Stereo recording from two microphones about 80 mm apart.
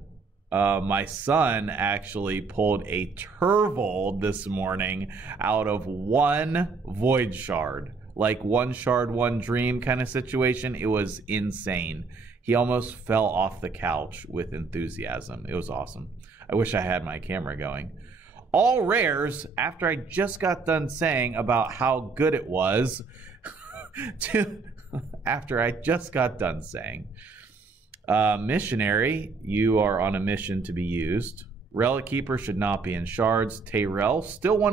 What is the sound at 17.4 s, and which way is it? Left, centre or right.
Speech, right.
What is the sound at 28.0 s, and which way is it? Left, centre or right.
Speech, right.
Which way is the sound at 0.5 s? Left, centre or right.
Right.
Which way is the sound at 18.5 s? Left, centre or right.
Centre.